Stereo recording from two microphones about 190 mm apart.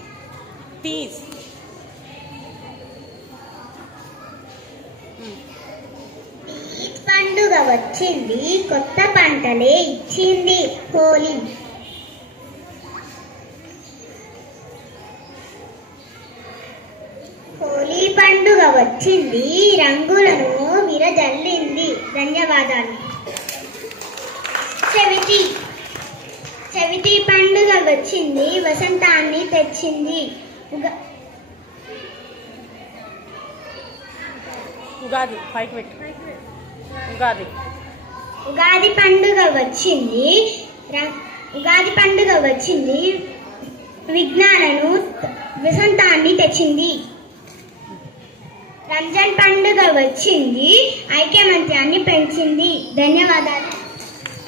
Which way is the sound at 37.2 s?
5° left (ahead or behind).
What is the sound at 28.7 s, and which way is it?
A woman's voice, 45° right (ahead or behind).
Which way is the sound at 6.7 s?
55° right (ahead or behind).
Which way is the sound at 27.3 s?
50° right (ahead or behind).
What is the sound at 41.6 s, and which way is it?
A woman's voice, 50° right (ahead or behind).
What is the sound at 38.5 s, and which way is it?
A woman's voice, 55° right (ahead or behind).